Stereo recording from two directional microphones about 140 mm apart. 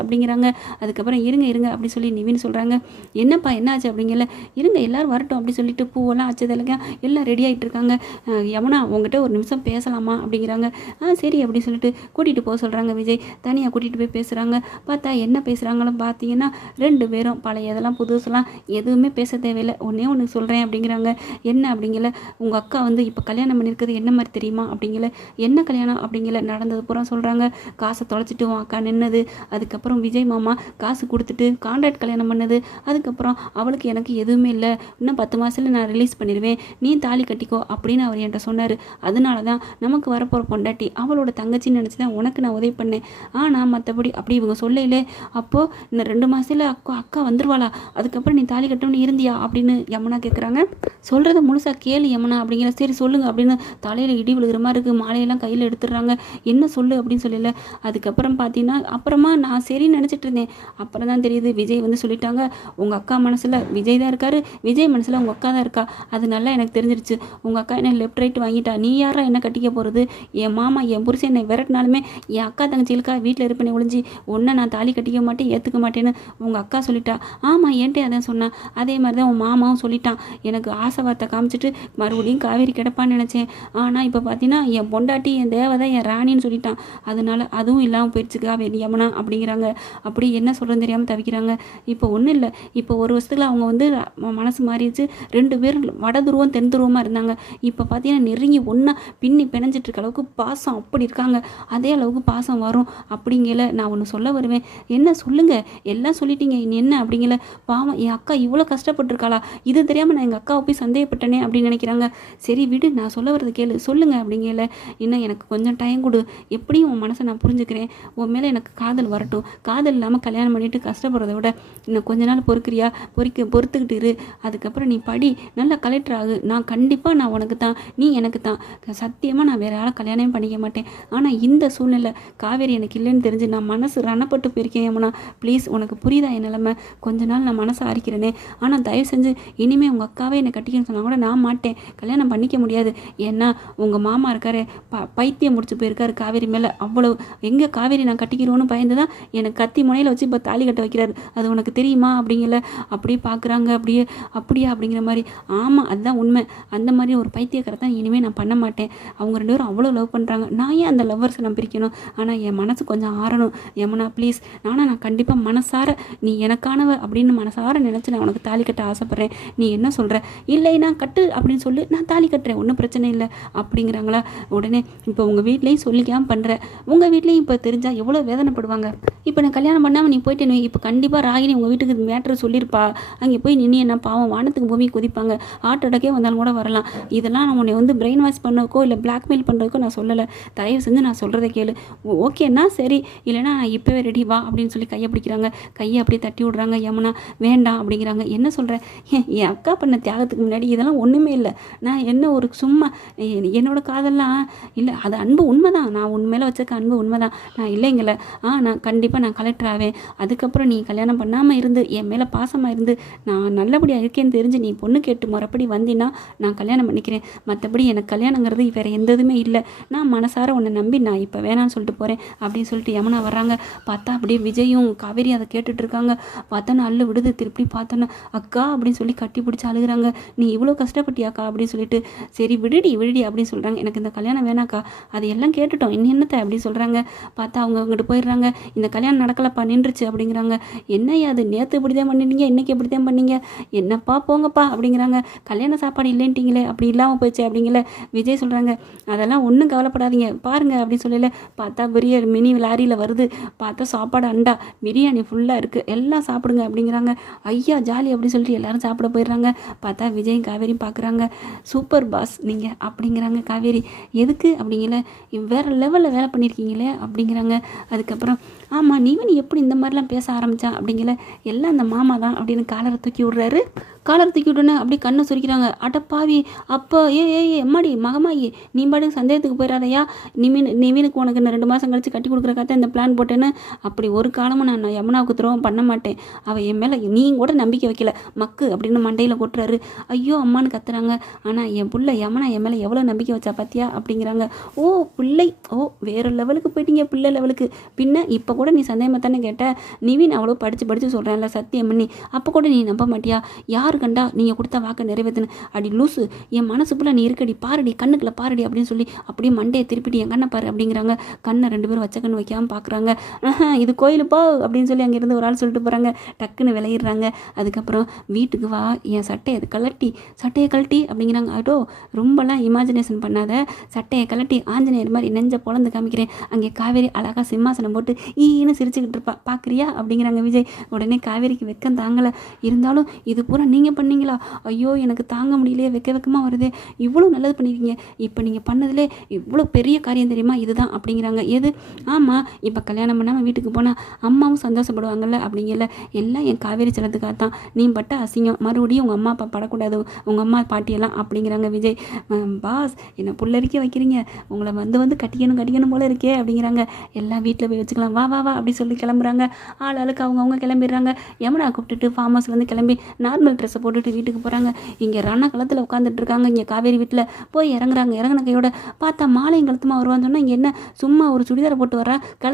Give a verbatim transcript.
அப்படிங்கிறாங்க. அதுக்கப்புறம் இருங்க இருங்க அப்படி சொல்லி நிவின் சொல்கிறாங்க. என்னப்பா என்னாச்சு அப்படிங்கல. இருங்க எல்லோரும் வரட்டும் அப்படி சொல்லிட்டு பூவெல்லாம் ஆச்சதெல்லாம் எல்லாம் ரெடி ஆகிட்டு இருக்காங்க. யமுனா உங்ககிட்ட ஒரு நிமிஷம் பேசலாமா அப்படிங்கிறாங்க. ஆ சரி அப்படி சொல்லிட்டு கூட்டிகிட்டு போக சொல்கிறாங்க. விஜய் தனியாக கூட்டிகிட்டு போய் பேசுகிறாங்க. பார்த்தா என்ன பேசுகிறாங்களும் பார்த்தீங்கன்னா ரெண்டு பேரும் பழைய இதெல்லாம் புதுசெல்லாம் எதுவுமே பேச தேவையில்லை. ஒன்றே ஒன்று சொல்கிறேன் அப்படிங்கிறாங்க. என்ன அப்படிங்கல. உங்கள் அக்கா வந்து இப்போ கல்யாணம் பண்ணியிருக்கிறது என்ன மாதிரி தெரியுமா அப்படிங்கல. என்ன கல்யாணம் அப்படிங்கல. நடந்தது பூரா சொல்கிறாங்க. காசை தொலைச்சிட்டு உன் அக்கா நின்னது, அதுக்கப்புறம் விஜய் மாமா காசு கொடுத்துட்டு கான்ட்ராக்ட் கல்யாணம் பண்ணது, அதுக்கப்புறம் அவளுக்கு எனக்கு எதுவுமே இல்லை, இன்னும் பத்து மாதத்தில் நான் ரிலீஸ் பண்ணிடுவேன், நீ தாலி கட்டிக்கோ அப்படின்னு அவர் என்கிட்ட சொன்னார். அதனால தான் நமக்கு வரப்போகிற பொண்டாட்டி அவளோட தங்கச்சின்னு நினச்சி தான் உனக்கு நான் உதவி பண்ணேன். ஆனால் மற்றபடி அப்படி இவங்க சொல்லலே. அப்போது இன்னும் ரெண்டு மாதத்தில் அக்கா அக்கா வந்துடுவாளா, அதுக்கப்புறம் நீ தாலி கட்டணும்னு இருந்தியா அப்படின்னு யமுனா கேட்குறாங்க. சொல்கிறத முழுசாக கேளு யமுனா அப்படிங்கிற. சரி சொல்லுங்க அப்படின்னு தலையில் இடி விழுகிற மாதிரி இருக்குது. மாலையெல்லாம் கையில் எடுத்துடுறாங்க. என்ன சொல்லு அப்படின்னு சொல்லல. அதுக்கப்புறம் பார்த்தீங்கன்னா அப்புறமா நான் சரின்னு நினச்சிட்டு இருந்தேன். அப்புறம் தான் தெரியுது விஜய் வந்து சொல்லிட்டாங்க, உங்கள் அக்கா மனசில் விஜய் தான் இருக்காரு, விஜய் மனசில் உங்கள் அக்கா தான் இருக்கா. அது நல்லா எனக்கு தெரிஞ்சிருச்சு. உங்கள் அக்கா என்ன லெஃப்ட் ரைட் வாங்கிட்டா, நீ யாரா என்ன கட்டிக்க போகிறது, என் மாமா என் புருஷன் என்னை விரட்டினாலுமே என் அக்கா தங்கச்சிகளுக்கா வீட்டில் இருப்பேனே ஒழிஞ்சி ஒன்றை நான் தாலி கட்டிக்க மாட்டேன் ஏற்றுக்க மாட்டேன்னு உங்கள் அக்கா சொல்லிட்டா. ஆமாம் என்கிட்ட அதான் சொன்னான். அதே மாதிரி தான் உன் மாமாவும் சொல்லிட்டான். எனக்கு ஆசை வார்த்தை காமிச்சிட்டு மறுபடியும் காவேரி கிடப்பான்னு நினச்சேன். ஆனால் இப்போ பார்த்தீங்கன்னா என் பொண்டாட்டி என் தேவதை என் ராணின்னு சொல்லிட்டான். அதனால அதுவும் இல்லாமல் போயிடுச்சு காவேரி யமுனா அப்படிங்கிறாங்க. அப்படி என்ன சொல்கிறது தெரியாமல் தவிக்கிறாங்க. இப்போ ஒன்றும் இல்லை, இப்போ ஒரு வருஷத்துக்குள்ள அவங்க வந்து மனசு மாறிடுச்சு. ரெண்டு பேரும் வட துருவம் தென் துருவமாக இருந்தாங்க. இப்போ பார்த்தீங்கன்னா நெருங்கி ஒன்றா பின்னி பிணைஞ்சிட்டு இருக்க அளவுக்கு பாசம் அப்படி இருக்காங்க. அதே அளவுக்கு பாசம் வரும் அப்படிங்கல. நான் ஒன்று சொல்ல வருவேன். என்ன சொல்லுங்க, எல்லாம் சொல்லிட்டீங்க, இனி என்ன அப்படிங்கல. பாவம் என் அக்கா இவ்வளோ கஷ்டப்பட்டுருக்காளா, இது தெரியாமல் நான் எங்கள் அக்காவை போய் சந்தேகப்பட்டனே அப்படின்னு நினைக்கிறாங்க. சரி விடு, நான் சொல்ல வரது கேளு, சொல்லுங்க அப்படிங்கல. இன்னும் எனக்கு கொஞ்சம் டைம் கொடு, எப்படியும் உன் மனசை நான் புரிஞ்சுக்கிறேன், உன் மேலே எனக்கு காதல் வரட்டும், காதல் இல்லாமல் கல்யாணம் பண்ணிட்டு கஷ்டப்படுறத விட இன்னும் கொஞ்ச நாள் பொறுக்கிறியா, பொறுக்க பொறுத்துக்கிட்டு இரு, அதுக்கப்புறம் நீ படி, நல்லா கலெக்டர் ஆகு, நான் கண்டிப்பாக நான் உனக்கு தான், நீ எனக்கு தான், சத்தியமாக நான் வேறு யாரும் கல்யாணமே பண்ணிக்க மாட்டேன். ஆனால் இந்த சூழ்நிலை காவேரி எனக்கு இல்லைன்னு தெரிஞ்சு நான் மனசு ரணப்பட்டு போயிருக்கேன் யமுனா, ப்ளீஸ் உனக்கு புரியுதா என் நிலைமை, கொஞ்ச நாள் நான் மனசை ஆரிக்கிறேனே, ஆனால் தயவு செஞ்சு இனிமேல் உங்கள் அக்காவே என்னை கட்டிக்கன்னு சொன்னால் கூட நான் மாட்டேன், கல்யாணம் பண்ணிக்க முடியாது. ஏன்னா உங்கள் மாமா இருக்காரு ப பைத்தியம் முடிச்சு போயிருக்காரு காவேரி மேலே, அவ்வளோ எங்கே காவேரி நான் கட்டிக்கிறோன்னு பயந்து தான் எனக்கு கத்தி முனையில் வச்சு இப்போ தாலி கட்ட வைக்கிறாரு, அது உனக்கு தெரியுமா அப்படிங்கல. அப்படியே பார்க்குறாங்க, அப்படியே அப்படியா அப்படிங்கிற மாதிரி. ஆமாம் அதுதான் உண்மை, அந்த மாதிரி ஒரு பைத்தியக்கார தான் இனிமேல் நான் பண்ண மாட்டேன். அவங்க ரெண்டு பேரும் அவ்வளோ லவ் பண்ணுறாங்க, நான் ஏன் அந்த லவ்வர்ஸை நான் பிரிக்கணும், ஆனால் என் மனசு கொஞ்சம் ஆறணும் யமுனா ப்ளீஸ், ஆனால் நான் கண்டிப்பாக மனசார நீ எனக்கானவ அப்படின்னு மனசார நினச்சி நான் உனக்கு தாலி கட்ட ஆசைப்பட்றேன், நீ என்ன சொல்கிற, இல்லை நான் கட்டு அப்படின்னு சொல்லி நான் தாலி கட்டுறேன், ஒன்றும் பிரச்சனை இல்லை அப்படிங்கிறாங்களா. உடனே இப்போ உங்கள் வீட்லேயும் சொல்லிக்காமல் பண்ணுற, உங்கள் வீட்லேயும் இப்போ தெரிஞ்சால் எவ்வளோ வேதனைப்படுவாங்க. இப்போ நான் கல்யாணம் பண்ணாமல் நீ போயிட்டேன்னு இப்போ கண்டிப்பாக ராகினி உங்கள் வீட்டுக்கு மேட்ரு சொல்லியிருப்பா, அங்கே போய் நின்று என்ன பாவம் வானத்துக்கு பூமி குதிப்பாங்க, ஹார்ட் அட்டாக்கே வந்தாலும் கூட வரலாம். இதெல்லாம் நான் உன்னை வந்து பிரெயின் வாஷ் பண்ணக்கோ இல்லை பிளாக்மெயில் பண்ணுறதுக்கோ நான் சொல்லலை, தயவு செஞ்சு நான் சொல்கிறத கேளு, ஓகேன்னா சரி, இல்லைனா நான் இப்போவே ரெடி வா அப்படின்னு சொல்லி கையை பிடிக்கிறாங்க. கையை அப்படியே தட்டி விட்றாங்க. யமுனா வேண்டாம் அப்படிங்கிறாங்க. என்ன சொல்கிற? என் அக்கா பண்ண தியாகத்துக்கு முன்னாடி இதெல்லாம் ஒன்றுமே இல்லை. நான் என்ன ஒரு சும்மா என்னோடய காதெல்லாம் இல்லை, அது அன்பு உண்மை தான், நான் உண்மையில வச்சிருக்க அன்பு உண்மை தான், நான் இல்லைங்கள ஆ நான் கண்டிப்பாக நான் கலெக்டர் ஆவேன், அதுக்கப்புறம் நீ கல்யாணம் பண்ணாமல் இருந்து என் மேலே பாசமாக இருந்து நான் நல்லபடியாக இருக்கேன்னு தெரிஞ்சு நீ பொண்ணு கேட்டு மறுபடி வந்தினா நான் கல்யாணம் பண்ணிக்கிறேன். மற்றபடி எனக்கு கல்யாணங்கிறது வேறு எந்த இதுவுமே இல்லை, நான் மனசார உன்னை நம்பி நான் இப்போ வேணான்னு சொல்லிட்டு போகிறேன் அப்படின்னு சொல்லிட்டு யமுனா வர்றாங்க. பார்த்தா அப்படியே விஜயும் காவேரி அதை கேட்டுட்டு இருக்காங்க. பார்த்தோன்னா அள்ளு விடுது. திருப்பி பார்த்தோன்னா அக்கா அப்படின்னு சொல்லி கட்டி பிடிச்சி அழுகிறாங்க. நீ இவ்வளோ கஷ்டப்பட்டியாக்கா அப்படின்னு சொல்லிட்டு சரி விடுடி விடுடி அப்படின்னு சொல்கிறாங்க. எனக்கு இந்த கல்யாணம் வேணாக்கா, அது எல்லாம் கேட்டுட்டோம், இன்னும் என்னத்தை அப்படின்னு சொல்கிறாங்க. பார்த்தா அவங்க அவங்ககிட்ட போயிடுறாங்க. இந்த கல்யாணம் நடக்கலப்பா, நின்றுச்சு அப்படிங்கிறாங்க. என்னையா அது, நேற்று இப்படி தான் பண்ணிட்டீங்க, இன்றைக்கி எப்படி தான் பண்ணீங்க, என்னப்பா போங்கப்பா அப்படிங்கிறாங்க. கல்யாண சாப்பாடு இல்லைன்ட்டிங்களே, அப்படி இல்லாமல் போச்சு அப்படிங்கிற விஜய் சொல்கிறாங்க. அதெல்லாம் ஒன்றும் கவலைப்படாதீங்க பாருங்கள் அப்படின்னு சொல்லல. பார்த்தா பெரிய மினி லாரியில் வருது. பார்த்தா சாப்பாடு அண்டா பிரியாணி ஃபுல்லாக இருக்குது, எல்லாம் சாப்பிடுங்க அப்படிங்கிறாங்க. ஐயா ஜாலி அப்படின்னு சொல்லிட்டு எல்லோரும் சாப்பிட போயிடுறாங்க. பார்த்தா விஜயும் காவேரியும் பார்க்குறாங்க. சூப்பர் பாஸ் நீங்கள் அப்படிங்கிறாங்க. காவேரி எதுக்கு அப்படிங்கல, வேறு லெவலில் வேலை பண்ணியிருக்கீங்களே அப்படிங்கிறாங்க. அதுக்கப்புறம் ஆமாம் நீவன் எப்படி இந்த மாதிரிலாம் பேச ஆரம்பித்தான் அப்படிங்கல, எல்லாம் அந்த மாமா தான் அப்படின்னு காலரை தூக்கி விட்றாரு. காலரை தூக்கி விட்டோன்னு அப்படியே கண்ணை சுரிக்கிறாங்க. அடப்பாவி அப்போ ஏ ஏ எம்மாடி மகமாயி நீ பாட்டுக்கு சந்தேகத்துக்கு போயிடாதையா, நிவின் நிவினுக்கு உனக்கு இந்த ரெண்டு மாதம் கழிச்சு கட்டி கொடுக்குறக்காக இந்த பிளான் போட்டேன்னு அப்படி ஒரு காலமும் நான் யமுனாவுக்கு துரோகம் பண்ண மாட்டேன், அவள் என் மேலே நீ கூட நம்பிக்கை வைக்கல மக்கு அப்படின்னு மண்டையில் கொட்டுறாரு. ஐயோ அம்மானு கத்துறாங்க. ஆனால் என் புள்ள யமுனா என் மேலே எவ்வளோ நம்பிக்கை வச்சா பார்த்தியா அப்படிங்கிறாங்க. ஓ பிள்ளை, ஓ வேறு லெவலுக்கு போயிட்டீங்க, பிள்ளை லெவலுக்கு. பின்ன இப்போ கூட நீ சந்தேகமாக தானே கேட்ட, நிவின் அவ்வளோ படித்து படித்து சொல்கிறேன்ல சத்தியம் பண்ணி, அப்போ கூட நீ நம்ப மாட்டியா, யார் கண்டா நீங்கள் கொடுத்த வாக்கை நிறைவேற்றுன்னு, அடி லூசு என் மனசுக்குள்ளே நீ இருக்கடி பாருடி கண்ணுக்குள்ள பாருடி அப்படின்னு சொல்லி அப்படியே மண்டையை திருப்பிட்டு என் கண்ணை பாரு அப்படிங்கிறாங்க. கண்ணை ரெண்டு பேரும் வச்ச கண்ணு வைக்காமல் பார்க்குறாங்க. இது கோயிலுப்பா அப்படின்னு சொல்லி அங்கேருந்து ஒரு ஆள் சொல்லிட்டு போகிறாங்க. டக்குன்னு விளையிடுறாங்க. அதுக்கப்புறம் வீட்டுக்கு வா, என் சட்டையை அது கலட்டி சட்டையை கழட்டி அப்படிங்கிறாங்க. அதோ ரொம்பலாம் இமேஜினேஷன் பண்ணாத, சட்டையை கலட்டி ஆஞ்சநேயர் மாதிரி நெஞ்ச பொழந்து காமிக்கிறேன். அங்கே காவேரி அழகாக சிம்மாசனம் போட்டு ஈன்னு சிரிச்சுக்கிட்டு இருப்பா, பார்க்குறியா அப்படிங்கிறாங்க விஜய். உடனே காவேரிக்கு வெக்கம் தாங்கலை. இருந்தாலும் இது பூரா நீங்கள் பண்ணீங்களா, ஐயோ எனக்கு தாங்க முடியலையே, வெக்க வெக்கமாக வருது, இவ்வளோ நல்லது பண்ணியிருக்கீங்க, இப்போ நீங்கள் பண்ணதிலே இவ்வளோ பெரிய காரியம் தெரியுமா இதுதான் அப்படிங்கிறாங்க. எது? ஆமாம் இப்போ கல்யாணம் பண்ணாமல் வீட்டுக்கு போனால் அம்மாவும் சந்தோஷப்படுவாங்கள்ல அப்படிங்கல, எல்லாம் என் காவேரி செல்லத்துக்காக தான், நீ பட்ட அசிங்கம் மறுபடியும் உங்கள் அம்மா அப்பா படக்கூடாது, உங்கள் அம்மா பாட்டியெல்லாம் அப்படிங்கிறாங்க விஜய். பாஸ் என்னை புள்ளரிக்க வைக்கிறீங்க, உங்களை வந்து வந்து கட்டிக்கணும் கட்டிக்கணும் போல இருக்கே அப்படிங்கிறாங்க. எல்லாம் வீட்டில் போய் வச்சுக்கலாம், வா வா வா அப்படி சொல்லி கிளம்புறாங்க. ஆள் ஆளுக்கு அவங்க அவங்க கிளம்பிடுறாங்க. யமுனா கூப்பிட்டுட்டு ஃபார்ம் ஹவுஸ்லேருந்து கிளம்பி நார்மல் ட்ரெஸ்ஸை போட்டுட்டு வீட்டுக்கு போகிறாங்க. இங்கே ரண களத்தில் உட்காந்துட்டு இருக்காங்க. இங்கே காவேரி வீட்டில் போய் இறங்குறாங்க. இறங்கின கையோட பார்த்தா மாலையும் கழுத்துமா வருவான்னு சொன்னால் இங்கே என்ன சும்மா ஒரு சுடிதாரை போட்டு வரா.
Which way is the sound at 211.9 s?
35° right (ahead or behind).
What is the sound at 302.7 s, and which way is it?
A woman's voice, 35° right (ahead or behind).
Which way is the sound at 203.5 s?
45° right (ahead or behind).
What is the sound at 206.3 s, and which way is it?
A woman's voice, 50° right (ahead or behind).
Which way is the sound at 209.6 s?
45° right (ahead or behind).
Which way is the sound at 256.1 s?
35° right (ahead or behind).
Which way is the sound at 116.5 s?
35° right (ahead or behind).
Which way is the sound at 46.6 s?
30° right (ahead or behind).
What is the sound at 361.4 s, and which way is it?
A woman's voice, 20° right (ahead or behind).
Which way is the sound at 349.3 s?
35° right (ahead or behind).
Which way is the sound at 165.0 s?
50° right (ahead or behind).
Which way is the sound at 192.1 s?
40° right (ahead or behind).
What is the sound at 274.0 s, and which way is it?
Speech, 20° right (ahead or behind).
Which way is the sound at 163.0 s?
35° right (ahead or behind).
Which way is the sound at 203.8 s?
30° right (ahead or behind).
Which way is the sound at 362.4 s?
30° right (ahead or behind).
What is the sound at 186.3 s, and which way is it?
A woman's voice, 30° right (ahead or behind).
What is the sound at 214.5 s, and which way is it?
A woman's voice, 35° right (ahead or behind).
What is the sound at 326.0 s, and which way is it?
Speech, 40° right (ahead or behind).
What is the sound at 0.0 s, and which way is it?
Speech, 40° right (ahead or behind).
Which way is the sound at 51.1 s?
35° right (ahead or behind).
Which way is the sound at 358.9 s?
10° right (ahead or behind).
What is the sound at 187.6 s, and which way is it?
Speech, 50° right (ahead or behind).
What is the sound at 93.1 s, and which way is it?
A woman's voice, 40° right (ahead or behind).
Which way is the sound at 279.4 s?
25° right (ahead or behind).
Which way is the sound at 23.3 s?
30° right (ahead or behind).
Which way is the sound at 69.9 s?
35° right (ahead or behind).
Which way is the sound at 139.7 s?
35° right (ahead or behind).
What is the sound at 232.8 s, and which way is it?
Speech, 35° right (ahead or behind).